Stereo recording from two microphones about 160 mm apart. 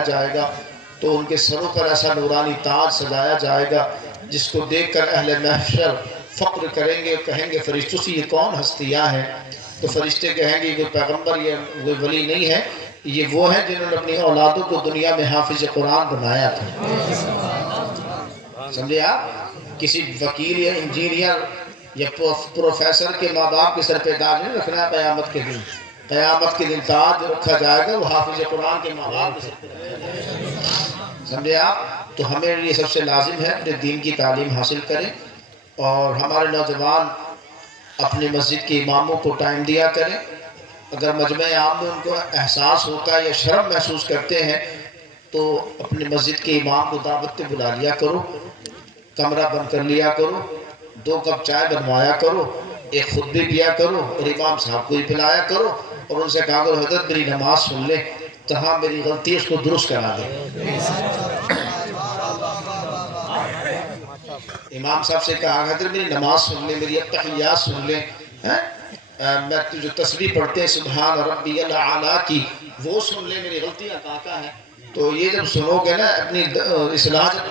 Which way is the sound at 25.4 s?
60° left (ahead or behind).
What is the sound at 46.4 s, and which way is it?
A man's voice, 70° left (ahead or behind).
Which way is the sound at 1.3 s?
60° left (ahead or behind).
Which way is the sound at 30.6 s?
65° left (ahead or behind).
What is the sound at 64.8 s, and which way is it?
A man's voice, 70° left (ahead or behind).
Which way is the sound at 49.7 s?
65° left (ahead or behind).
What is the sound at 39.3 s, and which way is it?
A man's voice, 70° left (ahead or behind).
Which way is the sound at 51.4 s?
70° left (ahead or behind).